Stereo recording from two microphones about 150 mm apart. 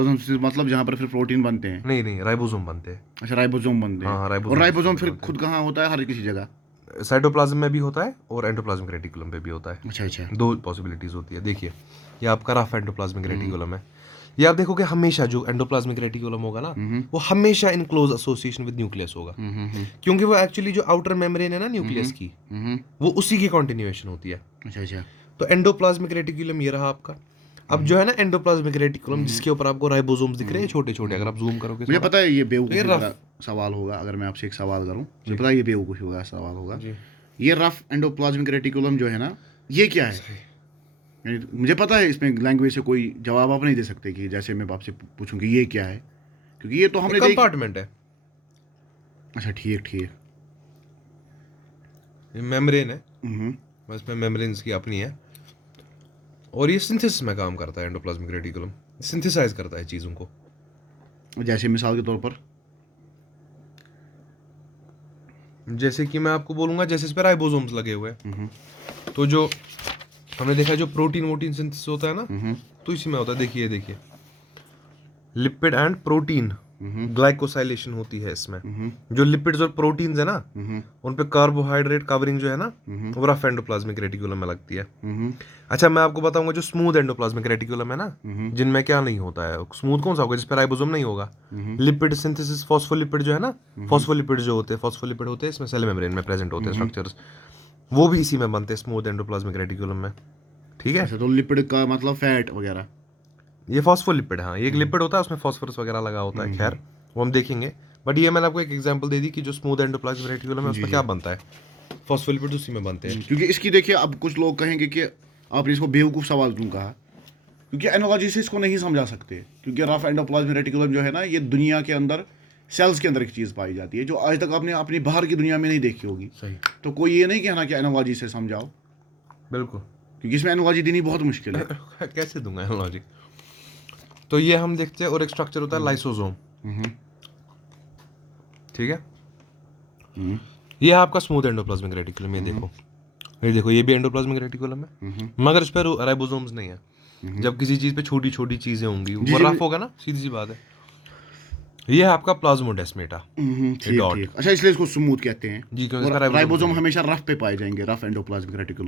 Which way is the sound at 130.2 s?
65° right (ahead or behind).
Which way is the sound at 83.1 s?
20° left (ahead or behind).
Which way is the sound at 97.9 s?
25° left (ahead or behind).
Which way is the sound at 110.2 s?
35° left (ahead or behind).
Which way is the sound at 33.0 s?
70° right (ahead or behind).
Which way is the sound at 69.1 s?
40° left (ahead or behind).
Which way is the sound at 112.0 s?
55° left (ahead or behind).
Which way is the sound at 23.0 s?
50° left (ahead or behind).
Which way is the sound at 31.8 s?
85° right.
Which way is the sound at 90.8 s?
10° left (ahead or behind).